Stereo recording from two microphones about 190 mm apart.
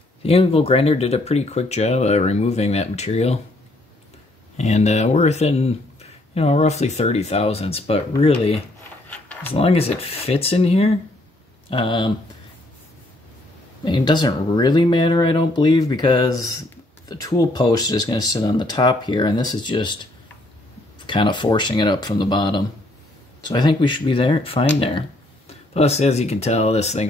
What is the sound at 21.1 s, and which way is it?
Speech, 25° left (ahead or behind).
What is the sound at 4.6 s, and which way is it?
Speech, 35° left (ahead or behind).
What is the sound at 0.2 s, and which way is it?
Speech, 30° left (ahead or behind).